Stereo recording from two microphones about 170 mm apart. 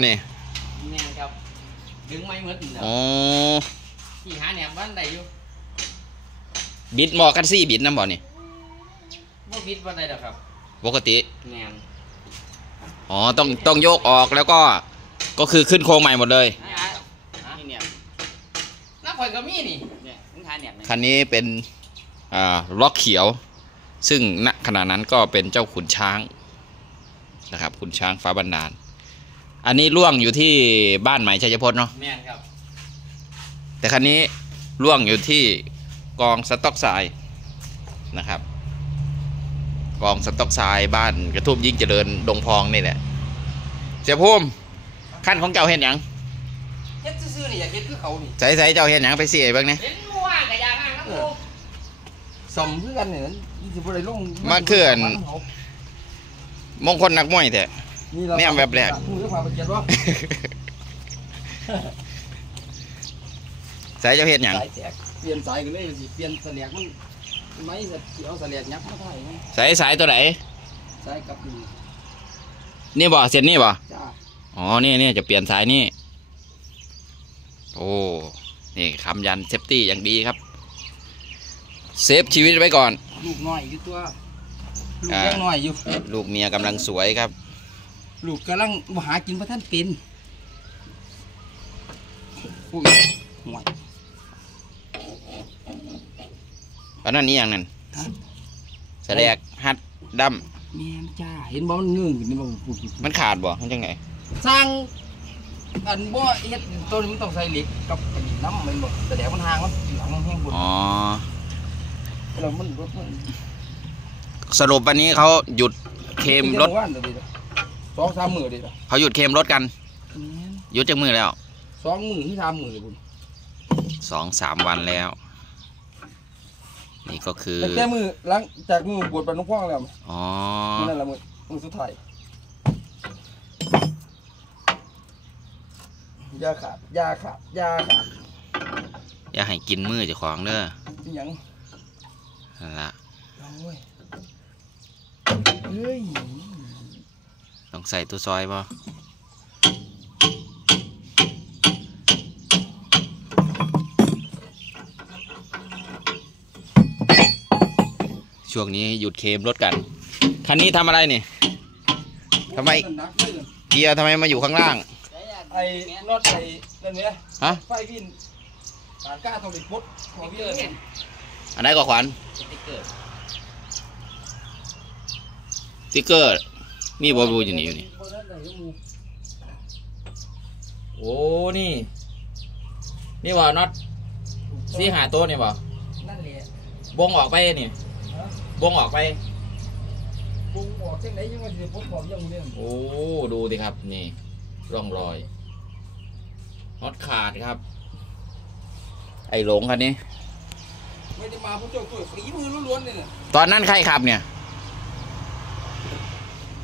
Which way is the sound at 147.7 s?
10° left (ahead or behind).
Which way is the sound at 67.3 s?
90° left.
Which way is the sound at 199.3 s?
15° left (ahead or behind).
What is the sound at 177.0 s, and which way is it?
Speech, 35° left (ahead or behind).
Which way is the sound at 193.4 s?
50° left (ahead or behind).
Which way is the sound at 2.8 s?
25° left (ahead or behind).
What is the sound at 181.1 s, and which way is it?
Speech, 50° left (ahead or behind).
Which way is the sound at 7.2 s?
35° left (ahead or behind).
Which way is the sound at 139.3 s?
10° left (ahead or behind).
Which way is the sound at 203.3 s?
15° left (ahead or behind).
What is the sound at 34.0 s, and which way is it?
Speech, 15° left (ahead or behind).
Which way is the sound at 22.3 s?
40° left (ahead or behind).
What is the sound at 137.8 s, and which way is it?
Clink, 5° left (ahead or behind).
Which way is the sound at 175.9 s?
40° left (ahead or behind).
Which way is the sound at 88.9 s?
15° left (ahead or behind).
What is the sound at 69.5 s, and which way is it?
Speech, 30° left (ahead or behind).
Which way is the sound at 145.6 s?
10° left (ahead or behind).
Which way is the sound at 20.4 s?
25° left (ahead or behind).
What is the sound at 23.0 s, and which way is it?
A man's voice, 30° left (ahead or behind).